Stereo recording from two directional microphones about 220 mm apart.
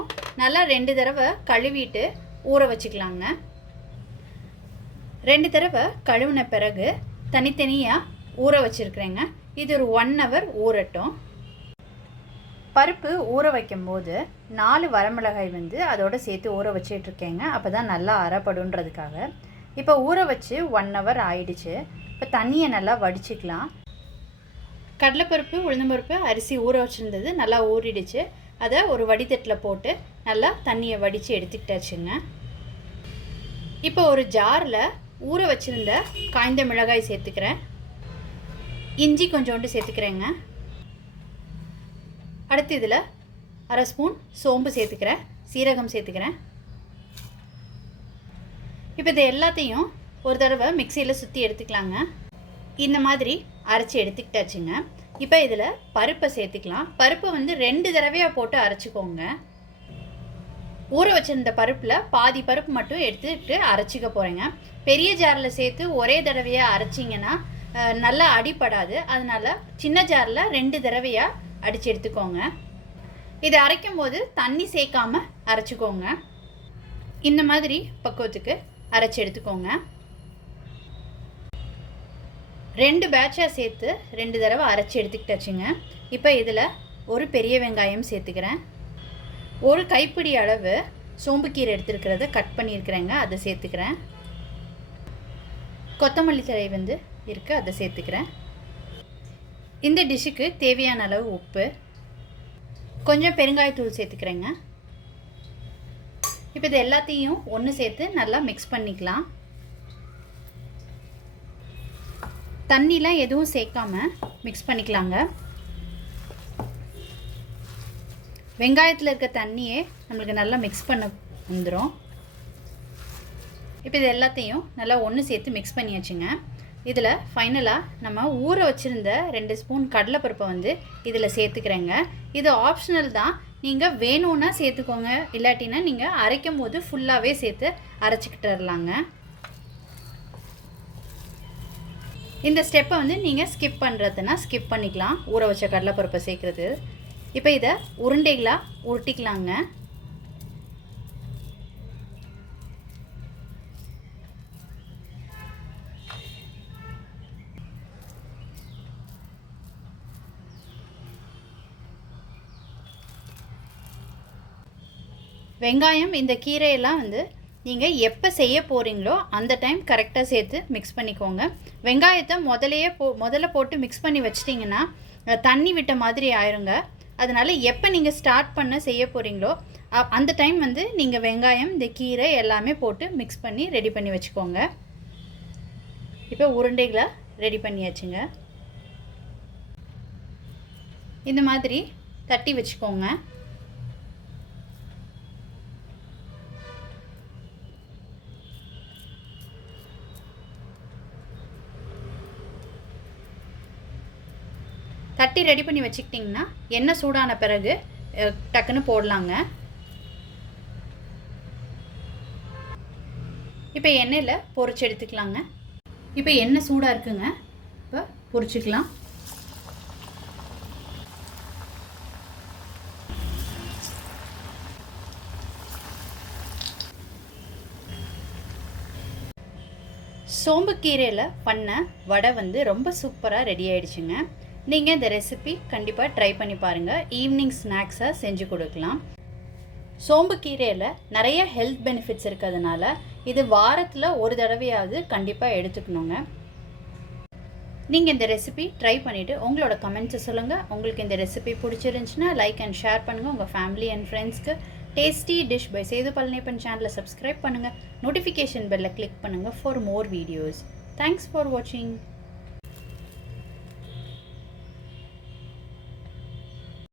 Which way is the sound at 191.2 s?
35° right (ahead or behind).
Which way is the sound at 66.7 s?
35° right (ahead or behind).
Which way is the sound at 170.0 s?
Centre (ahead or behind).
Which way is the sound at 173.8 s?
35° right (ahead or behind).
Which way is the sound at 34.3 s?
35° right (ahead or behind).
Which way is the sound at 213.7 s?
40° right (ahead or behind).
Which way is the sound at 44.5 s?
35° right (ahead or behind).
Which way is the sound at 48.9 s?
35° right (ahead or behind).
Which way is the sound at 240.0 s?
25° right (ahead or behind).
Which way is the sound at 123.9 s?
40° right (ahead or behind).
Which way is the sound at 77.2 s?
40° right (ahead or behind).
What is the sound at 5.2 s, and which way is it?
A woman's voice, 40° right (ahead or behind).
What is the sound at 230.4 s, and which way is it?
A woman's voice, 30° right (ahead or behind).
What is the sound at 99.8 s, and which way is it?
A woman's voice, 40° right (ahead or behind).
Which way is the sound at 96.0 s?
35° right (ahead or behind).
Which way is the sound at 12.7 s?
15° right (ahead or behind).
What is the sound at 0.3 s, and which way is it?
A woman's voice, 35° right (ahead or behind).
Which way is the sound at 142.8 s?
35° right (ahead or behind).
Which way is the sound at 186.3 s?
35° right (ahead or behind).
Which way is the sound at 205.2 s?
40° right (ahead or behind).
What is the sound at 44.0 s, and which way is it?
A woman's voice, 30° right (ahead or behind).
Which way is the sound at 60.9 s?
30° right (ahead or behind).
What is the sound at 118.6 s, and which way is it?
A woman's voice, 40° right (ahead or behind).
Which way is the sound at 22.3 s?
10° right (ahead or behind).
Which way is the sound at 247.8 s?
30° right (ahead or behind).